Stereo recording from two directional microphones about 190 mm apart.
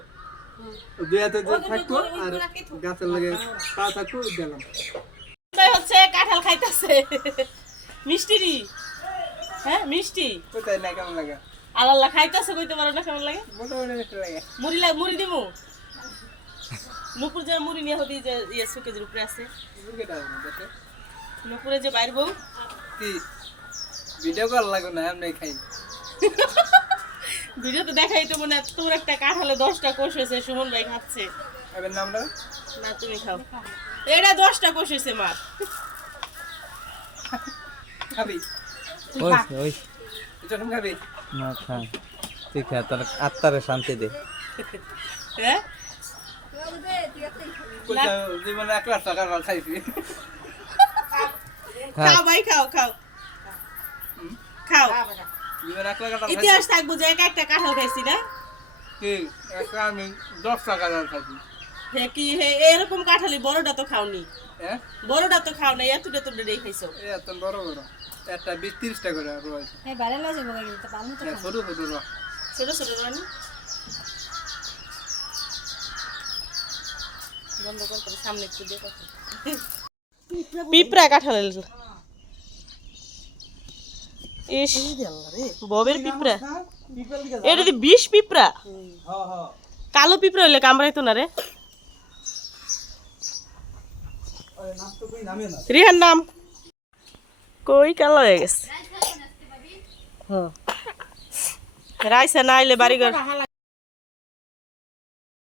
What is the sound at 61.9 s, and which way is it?
Speech, 50° right (ahead or behind).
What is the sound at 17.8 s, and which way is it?
A woman's voice, 50° right (ahead or behind).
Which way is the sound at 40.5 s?
5° left (ahead or behind).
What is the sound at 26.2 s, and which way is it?
Speech, 50° right (ahead or behind).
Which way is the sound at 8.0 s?
45° right (ahead or behind).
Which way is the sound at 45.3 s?
45° right (ahead or behind).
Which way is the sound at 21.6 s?
50° right (ahead or behind).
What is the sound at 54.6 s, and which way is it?
Speech, 50° right (ahead or behind).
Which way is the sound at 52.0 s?
45° right (ahead or behind).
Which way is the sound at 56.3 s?
50° right (ahead or behind).